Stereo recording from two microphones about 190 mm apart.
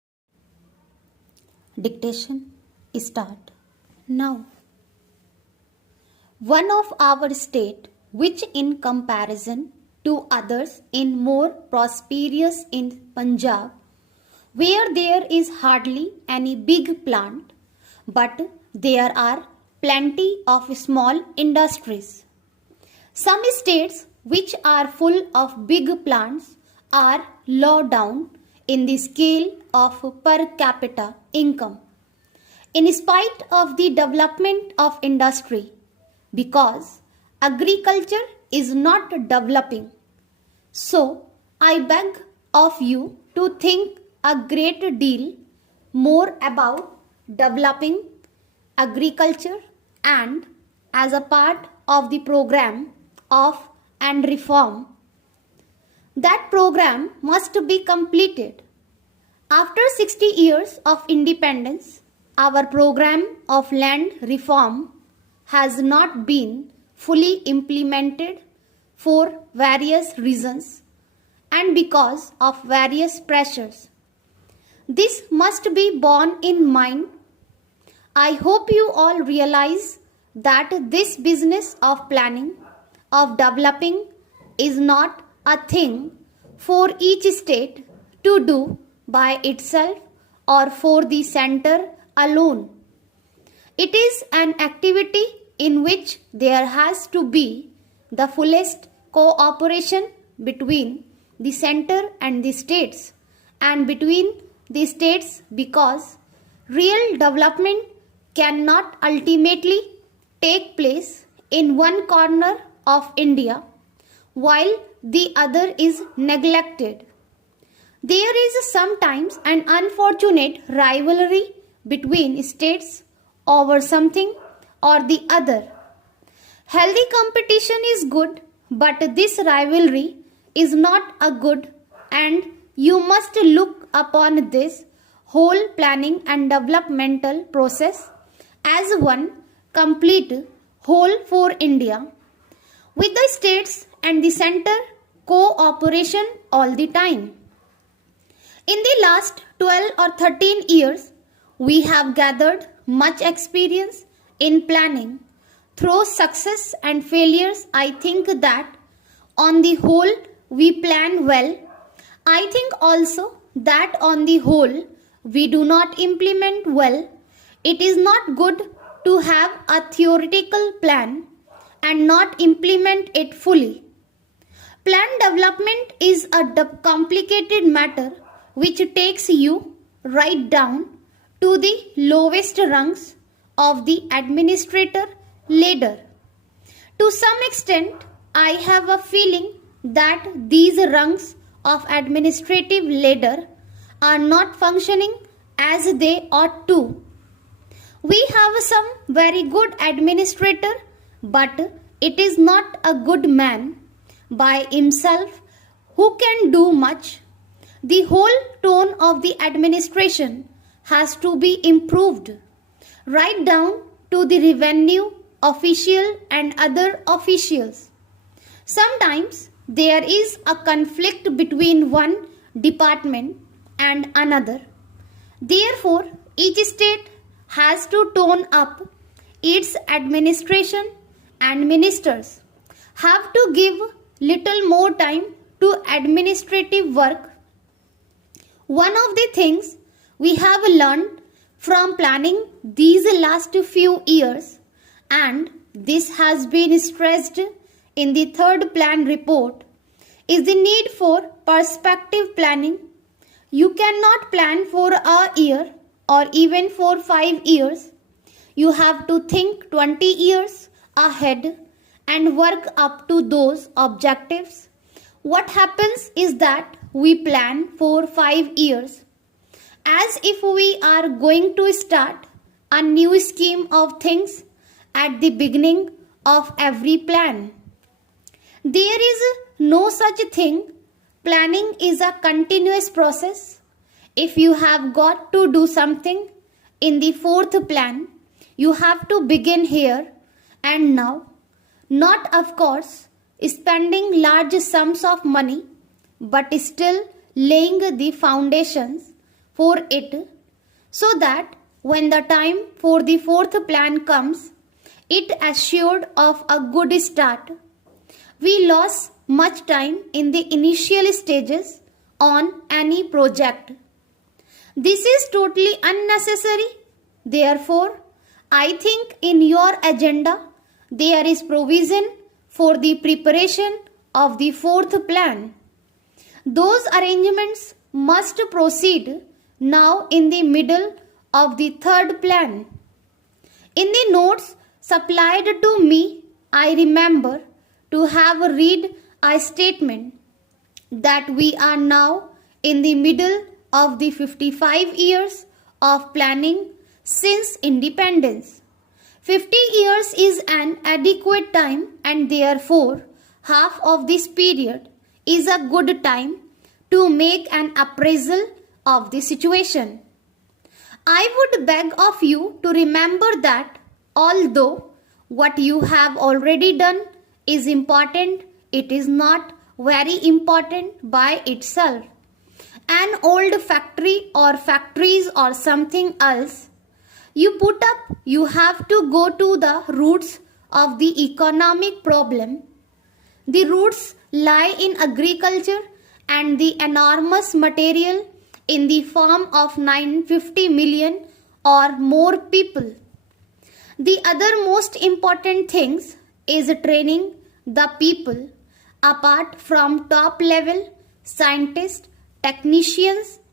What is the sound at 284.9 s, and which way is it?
A woman's voice, 45° right (ahead or behind).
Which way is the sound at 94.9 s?
45° right (ahead or behind).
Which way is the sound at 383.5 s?
45° right (ahead or behind).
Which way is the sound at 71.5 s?
40° right (ahead or behind).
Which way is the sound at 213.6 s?
45° right (ahead or behind).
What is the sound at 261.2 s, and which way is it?
A woman's voice, 40° right (ahead or behind).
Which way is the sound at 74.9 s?
40° right (ahead or behind).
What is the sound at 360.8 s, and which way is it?
A woman's voice, 50° right (ahead or behind).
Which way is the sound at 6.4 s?
30° right (ahead or behind).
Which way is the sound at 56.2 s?
40° right (ahead or behind).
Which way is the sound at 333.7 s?
45° right (ahead or behind).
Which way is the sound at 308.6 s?
45° right (ahead or behind).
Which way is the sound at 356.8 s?
45° right (ahead or behind).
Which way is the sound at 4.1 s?
40° right (ahead or behind).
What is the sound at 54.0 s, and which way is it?
A child's voice, 40° right (ahead or behind).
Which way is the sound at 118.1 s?
45° right (ahead or behind).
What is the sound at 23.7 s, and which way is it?
A woman's voice, 40° right (ahead or behind).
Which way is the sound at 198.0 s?
45° right (ahead or behind).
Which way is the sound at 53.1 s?
40° right (ahead or behind).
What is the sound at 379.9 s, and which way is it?
A woman's voice, 45° right (ahead or behind).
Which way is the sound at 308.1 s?
45° right (ahead or behind).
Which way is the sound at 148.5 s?
45° right (ahead or behind).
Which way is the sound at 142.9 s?
45° right (ahead or behind).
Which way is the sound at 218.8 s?
45° right (ahead or behind).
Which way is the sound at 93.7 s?
45° right (ahead or behind).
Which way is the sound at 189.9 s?
45° right (ahead or behind).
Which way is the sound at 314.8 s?
45° right (ahead or behind).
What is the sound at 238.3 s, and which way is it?
A woman's voice, 40° right (ahead or behind).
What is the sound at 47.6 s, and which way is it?
A child's voice, 45° right (ahead or behind).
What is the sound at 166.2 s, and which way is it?
A woman's voice, 45° right (ahead or behind).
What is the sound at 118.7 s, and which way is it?
A woman's voice, 45° right (ahead or behind).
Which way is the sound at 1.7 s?
25° right (ahead or behind).